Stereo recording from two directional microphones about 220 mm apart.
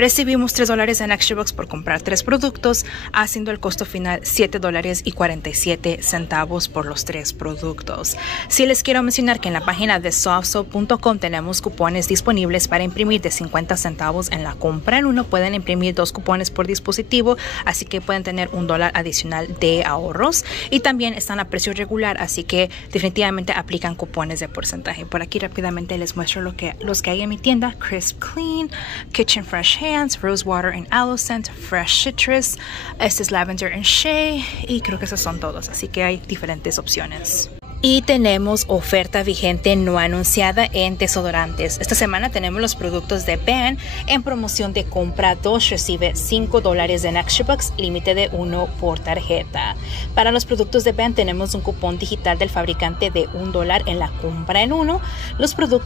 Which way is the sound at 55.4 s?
Centre (ahead or behind).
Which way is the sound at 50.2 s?
5° left (ahead or behind).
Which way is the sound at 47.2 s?
40° left (ahead or behind).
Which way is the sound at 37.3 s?
Centre (ahead or behind).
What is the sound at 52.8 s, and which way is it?
A woman's voice, 5° left (ahead or behind).